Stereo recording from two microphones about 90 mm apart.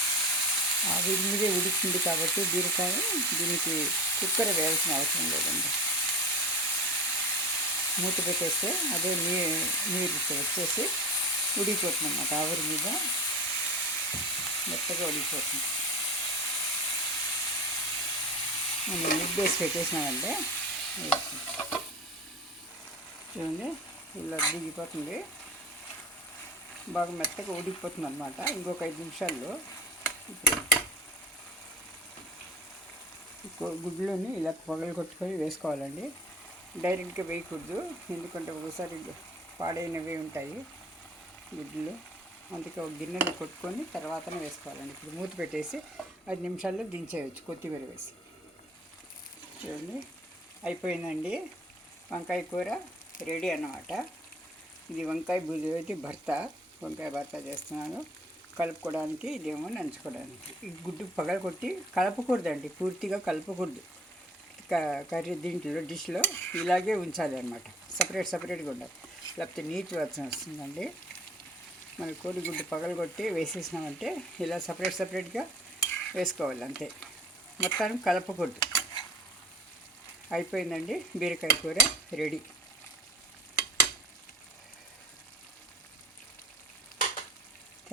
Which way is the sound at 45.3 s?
5° right (ahead or behind).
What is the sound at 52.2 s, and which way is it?
Frying, 5° left (ahead or behind).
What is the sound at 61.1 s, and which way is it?
Speech, 5° right (ahead or behind).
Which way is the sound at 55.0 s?
5° right (ahead or behind).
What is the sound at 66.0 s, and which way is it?
Stir, 5° left (ahead or behind).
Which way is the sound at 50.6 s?
10° right (ahead or behind).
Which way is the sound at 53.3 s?
5° left (ahead or behind).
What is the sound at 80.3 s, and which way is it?
Stir, centre (ahead or behind).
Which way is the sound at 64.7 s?
5° left (ahead or behind).